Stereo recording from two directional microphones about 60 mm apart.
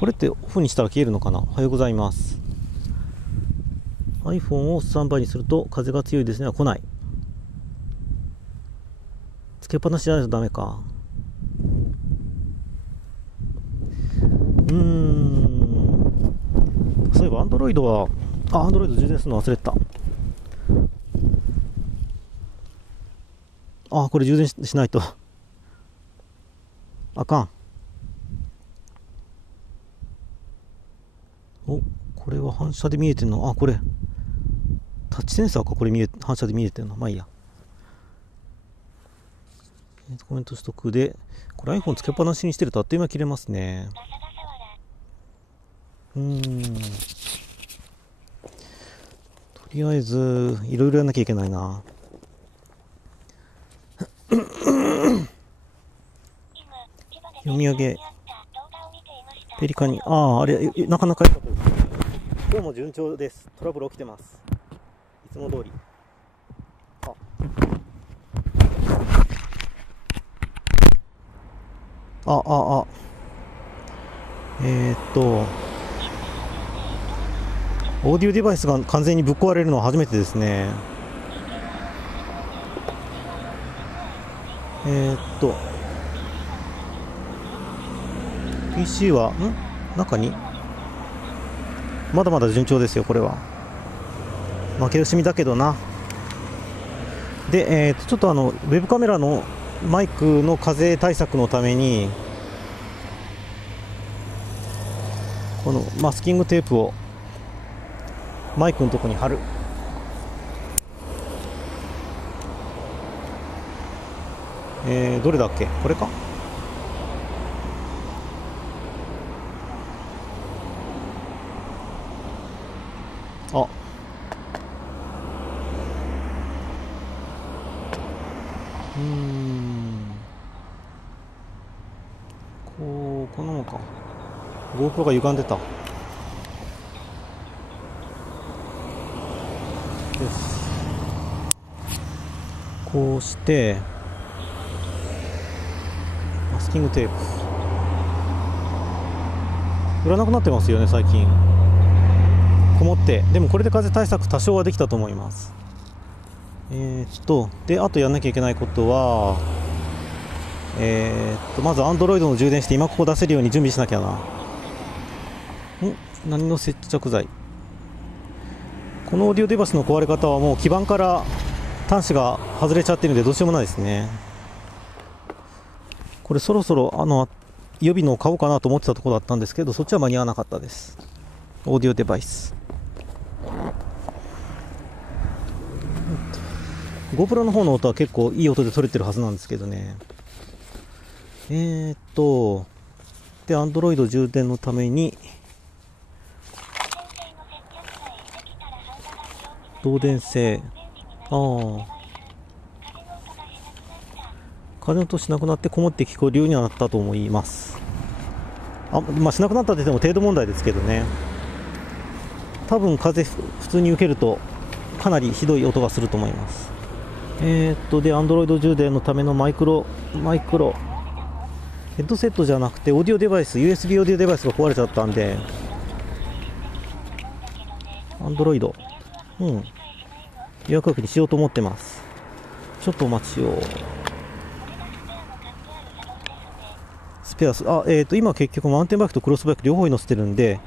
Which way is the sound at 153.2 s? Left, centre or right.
Centre.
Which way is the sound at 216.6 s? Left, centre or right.
Left.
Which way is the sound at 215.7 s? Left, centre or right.
Right.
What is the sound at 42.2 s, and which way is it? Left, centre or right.
Speech, centre.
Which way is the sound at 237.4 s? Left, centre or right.
Centre.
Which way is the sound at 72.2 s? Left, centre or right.
Centre.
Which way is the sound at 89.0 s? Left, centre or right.
Centre.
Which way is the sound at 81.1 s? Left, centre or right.
Centre.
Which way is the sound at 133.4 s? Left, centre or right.
Centre.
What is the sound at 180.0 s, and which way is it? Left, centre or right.
Speech, centre.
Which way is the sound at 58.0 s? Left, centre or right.
Right.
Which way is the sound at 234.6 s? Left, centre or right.
Right.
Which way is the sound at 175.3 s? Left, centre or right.
Centre.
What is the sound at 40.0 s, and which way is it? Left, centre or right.
Speech, centre.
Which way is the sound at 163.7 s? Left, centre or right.
Centre.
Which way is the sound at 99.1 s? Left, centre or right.
Centre.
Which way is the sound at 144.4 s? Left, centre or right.
Left.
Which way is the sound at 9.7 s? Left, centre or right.
Centre.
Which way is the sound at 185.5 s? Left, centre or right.
Left.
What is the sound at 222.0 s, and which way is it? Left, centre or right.
Speech, centre.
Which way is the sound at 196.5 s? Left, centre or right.
Centre.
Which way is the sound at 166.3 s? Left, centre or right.
Centre.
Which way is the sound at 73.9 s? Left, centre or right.
Left.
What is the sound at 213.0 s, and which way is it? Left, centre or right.
Speech, centre.